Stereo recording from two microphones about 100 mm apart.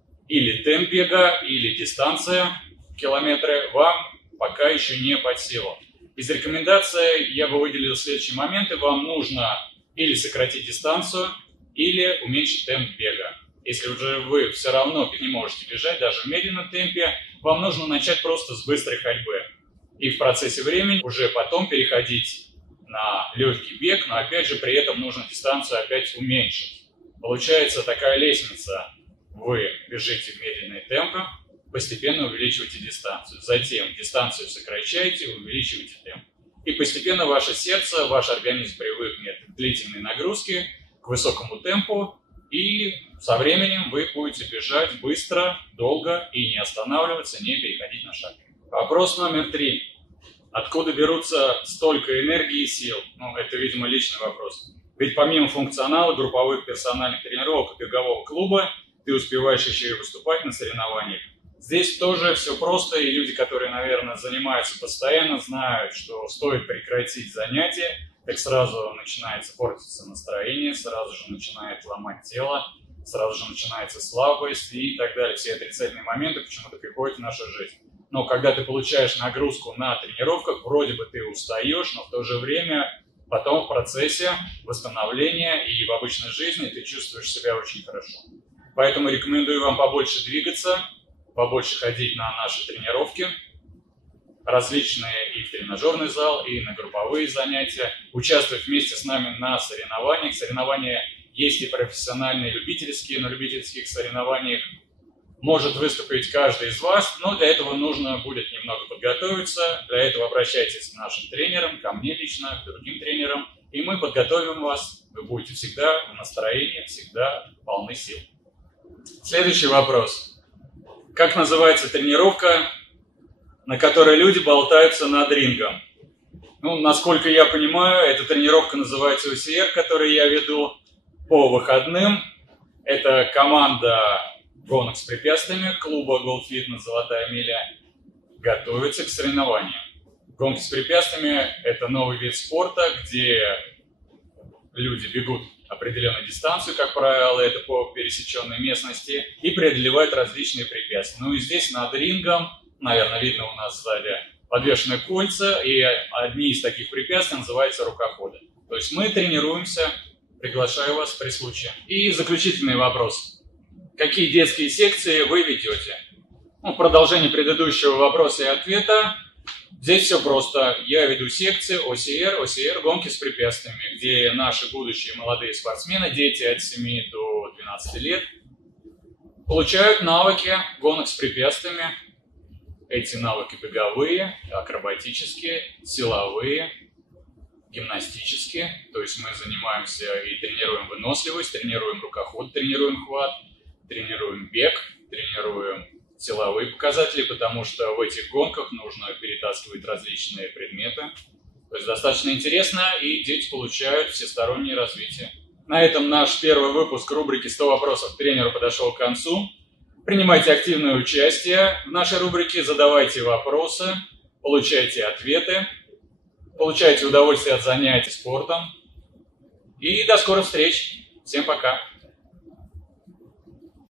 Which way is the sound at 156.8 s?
Centre (ahead or behind).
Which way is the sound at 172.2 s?
10° right (ahead or behind).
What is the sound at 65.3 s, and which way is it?
Speech, 15° left (ahead or behind).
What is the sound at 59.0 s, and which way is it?
A man's voice, 10° left (ahead or behind).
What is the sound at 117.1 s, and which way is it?
A man's voice, 5° left (ahead or behind).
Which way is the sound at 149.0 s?
Centre (ahead or behind).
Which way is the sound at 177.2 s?
10° left (ahead or behind).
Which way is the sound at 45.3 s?
5° left (ahead or behind).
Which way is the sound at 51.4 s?
10° left (ahead or behind).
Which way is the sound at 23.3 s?
5° left (ahead or behind).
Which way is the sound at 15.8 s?
10° left (ahead or behind).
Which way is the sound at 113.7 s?
Centre (ahead or behind).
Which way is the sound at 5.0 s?
Centre (ahead or behind).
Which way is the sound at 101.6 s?
Centre (ahead or behind).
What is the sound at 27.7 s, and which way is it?
Speech, centre (ahead or behind).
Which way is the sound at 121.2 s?
10° left (ahead or behind).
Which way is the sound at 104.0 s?
5° left (ahead or behind).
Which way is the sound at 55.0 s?
5° left (ahead or behind).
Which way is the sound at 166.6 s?
10° right (ahead or behind).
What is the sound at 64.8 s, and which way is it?
Speech, 5° left (ahead or behind).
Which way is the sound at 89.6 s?
Centre (ahead or behind).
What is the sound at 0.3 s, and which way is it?
Speech, 5° left (ahead or behind).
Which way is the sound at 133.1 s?
Centre (ahead or behind).